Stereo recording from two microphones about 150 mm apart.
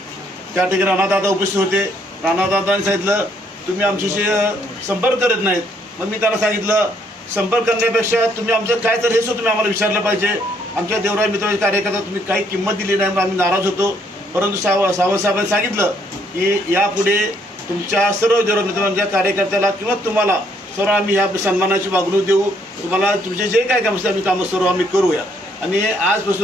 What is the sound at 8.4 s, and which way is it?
A man's voice, 15° right (ahead or behind).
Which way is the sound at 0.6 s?
10° right (ahead or behind).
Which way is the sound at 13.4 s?
15° right (ahead or behind).